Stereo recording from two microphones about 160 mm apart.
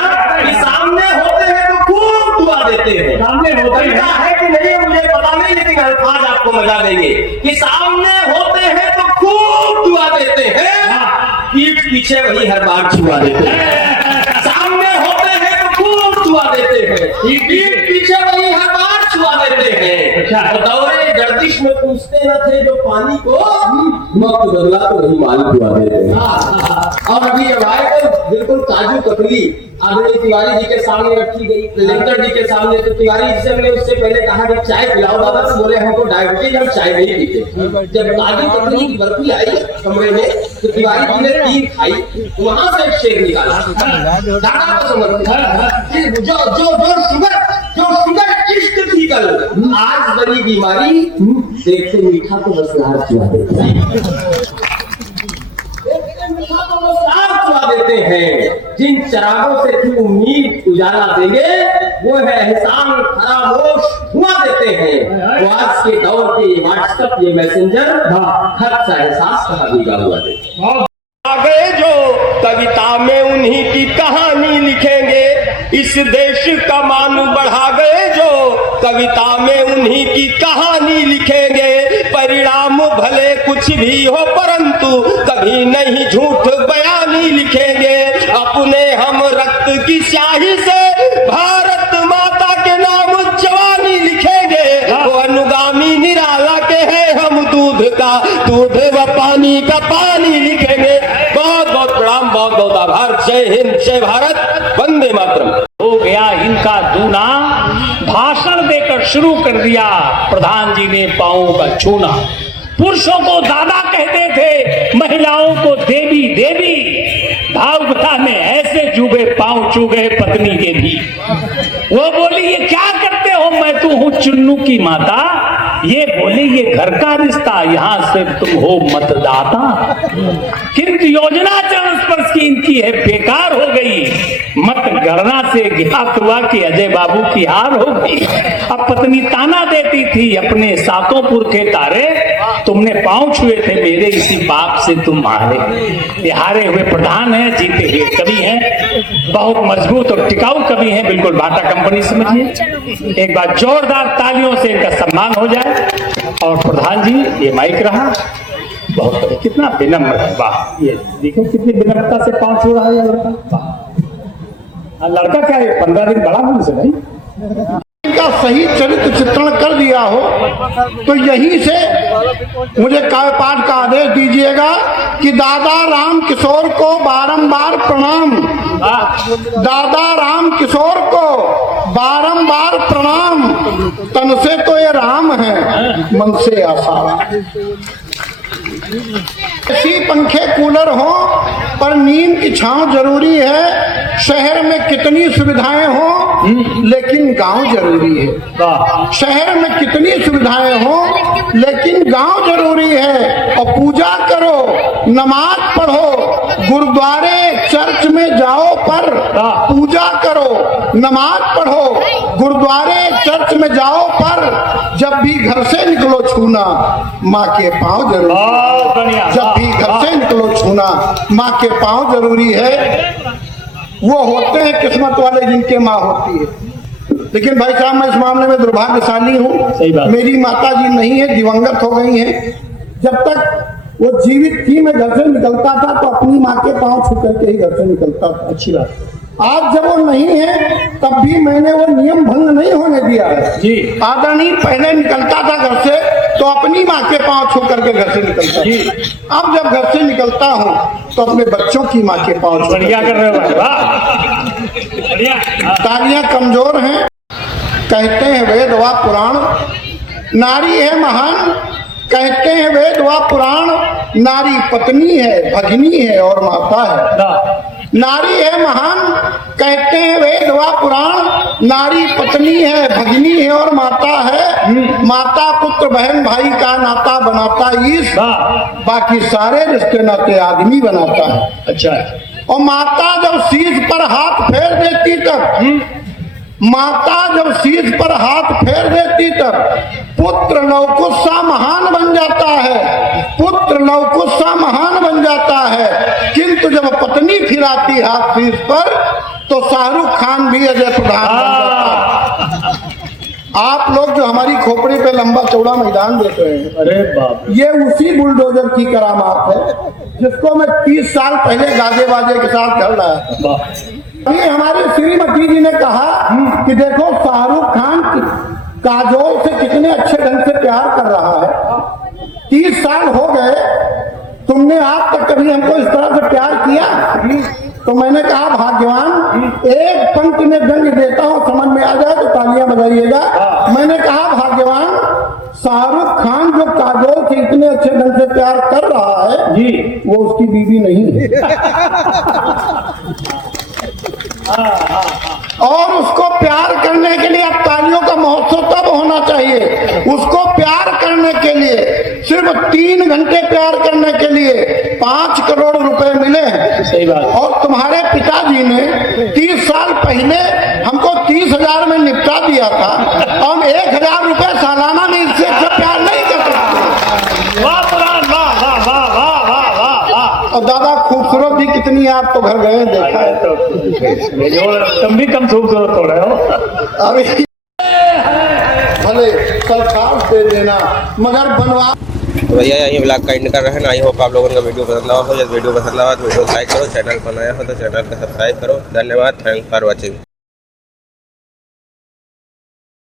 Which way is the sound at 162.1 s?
45° right (ahead or behind).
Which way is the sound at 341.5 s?
45° left (ahead or behind).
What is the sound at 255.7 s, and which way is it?
A man's voice, 50° right (ahead or behind).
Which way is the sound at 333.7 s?
45° right (ahead or behind).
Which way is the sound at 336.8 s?
40° right (ahead or behind).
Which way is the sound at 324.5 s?
45° right (ahead or behind).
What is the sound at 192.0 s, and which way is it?
A man's voice, 45° right (ahead or behind).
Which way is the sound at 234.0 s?
45° right (ahead or behind).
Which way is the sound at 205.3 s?
50° right (ahead or behind).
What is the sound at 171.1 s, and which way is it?
A man's voice, 50° right (ahead or behind).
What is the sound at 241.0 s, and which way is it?
A man's voice, 45° right (ahead or behind).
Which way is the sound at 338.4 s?
45° right (ahead or behind).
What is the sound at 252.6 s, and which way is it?
A man's voice, 40° right (ahead or behind).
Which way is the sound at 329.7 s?
45° right (ahead or behind).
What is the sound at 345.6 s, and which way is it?
Speech, 20° right (ahead or behind).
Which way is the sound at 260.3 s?
50° right (ahead or behind).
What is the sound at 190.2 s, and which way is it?
A man's voice, 50° right (ahead or behind).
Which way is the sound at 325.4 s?
45° right (ahead or behind).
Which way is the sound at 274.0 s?
50° right (ahead or behind).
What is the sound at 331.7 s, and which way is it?
A man's voice, 40° right (ahead or behind).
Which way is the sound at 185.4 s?
45° right (ahead or behind).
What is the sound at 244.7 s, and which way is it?
A man's voice, 45° right (ahead or behind).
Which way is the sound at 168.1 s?
45° right (ahead or behind).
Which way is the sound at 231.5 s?
20° right (ahead or behind).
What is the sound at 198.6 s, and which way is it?
A man's voice, 45° right (ahead or behind).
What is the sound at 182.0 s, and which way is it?
A man's voice, 45° right (ahead or behind).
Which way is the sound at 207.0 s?
50° right (ahead or behind).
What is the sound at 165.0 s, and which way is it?
A man's voice, 45° right (ahead or behind).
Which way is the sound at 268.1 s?
50° right (ahead or behind).